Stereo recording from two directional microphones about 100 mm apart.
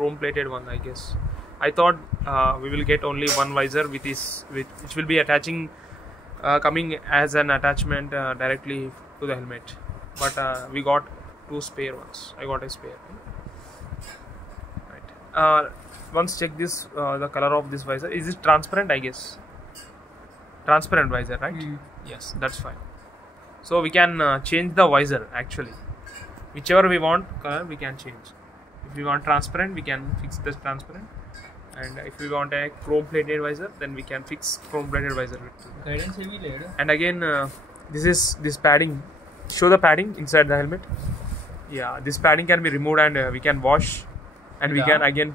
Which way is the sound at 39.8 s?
15° left (ahead or behind).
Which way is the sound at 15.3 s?
15° left (ahead or behind).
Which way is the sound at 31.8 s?
10° left (ahead or behind).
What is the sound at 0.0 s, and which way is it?
Speech, 5° left (ahead or behind).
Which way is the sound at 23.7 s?
5° left (ahead or behind).